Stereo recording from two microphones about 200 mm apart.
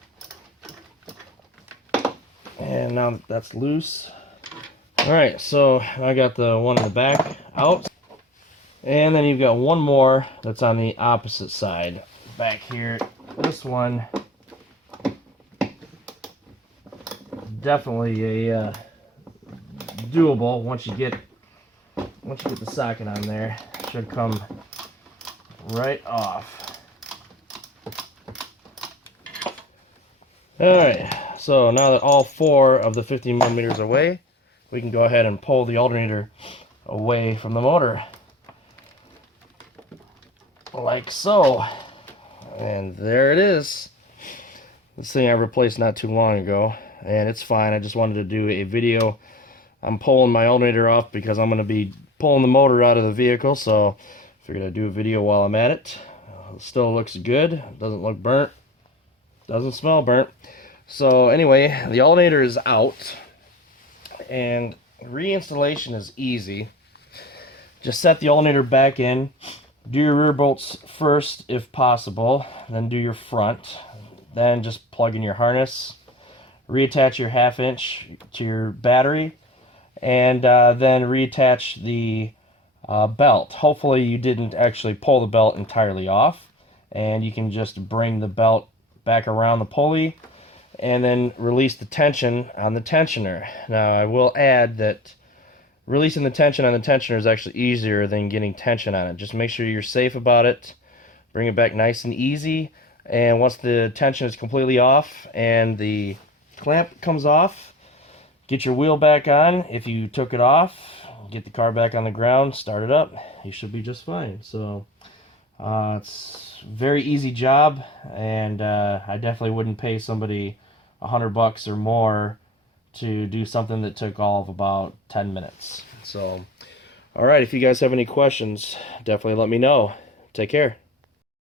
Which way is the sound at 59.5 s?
35° left (ahead or behind).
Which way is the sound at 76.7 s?
25° left (ahead or behind).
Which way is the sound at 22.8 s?
10° left (ahead or behind).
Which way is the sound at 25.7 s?
15° left (ahead or behind).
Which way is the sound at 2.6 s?
35° left (ahead or behind).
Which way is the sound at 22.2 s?
5° left (ahead or behind).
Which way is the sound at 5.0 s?
45° left (ahead or behind).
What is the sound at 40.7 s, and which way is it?
Speech, 25° left (ahead or behind).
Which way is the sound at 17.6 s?
10° left (ahead or behind).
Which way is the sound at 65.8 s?
40° left (ahead or behind).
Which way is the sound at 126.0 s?
55° left (ahead or behind).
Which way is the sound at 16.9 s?
10° right (ahead or behind).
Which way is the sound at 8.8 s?
35° left (ahead or behind).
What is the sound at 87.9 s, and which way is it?
Speech, 30° left (ahead or behind).